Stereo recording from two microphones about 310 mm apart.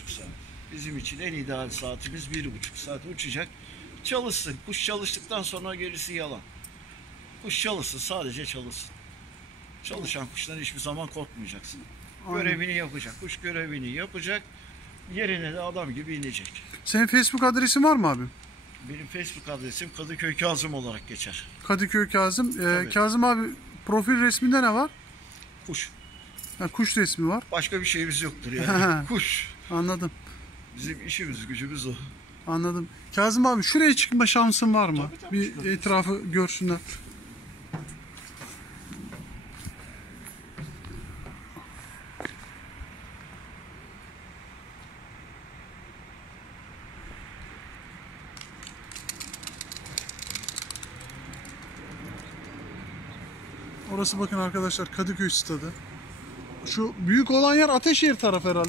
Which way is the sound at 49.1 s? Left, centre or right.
Left.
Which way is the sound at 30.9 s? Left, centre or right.
Right.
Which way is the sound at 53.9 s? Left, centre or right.
Centre.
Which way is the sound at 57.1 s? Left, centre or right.
Left.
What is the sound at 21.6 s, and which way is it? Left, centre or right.
A man's voice, centre.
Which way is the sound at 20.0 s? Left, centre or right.
Right.